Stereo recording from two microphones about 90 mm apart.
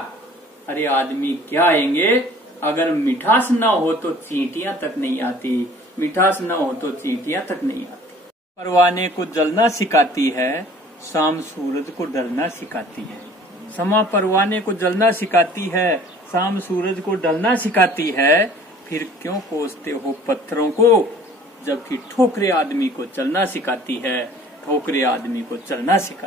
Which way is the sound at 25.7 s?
30° left (ahead or behind).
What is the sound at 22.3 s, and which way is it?
A man's voice, 35° left (ahead or behind).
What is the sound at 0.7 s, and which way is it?
Speech, 25° left (ahead or behind).